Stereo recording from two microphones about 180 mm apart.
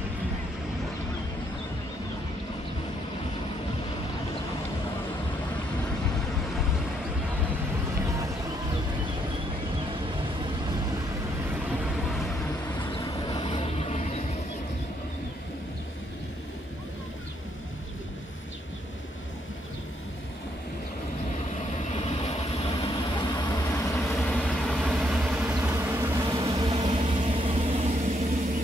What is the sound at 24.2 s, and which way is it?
Vehicle, 5° left (ahead or behind).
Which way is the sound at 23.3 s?
15° left (ahead or behind).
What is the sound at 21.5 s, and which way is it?
Vehicle, 40° left (ahead or behind).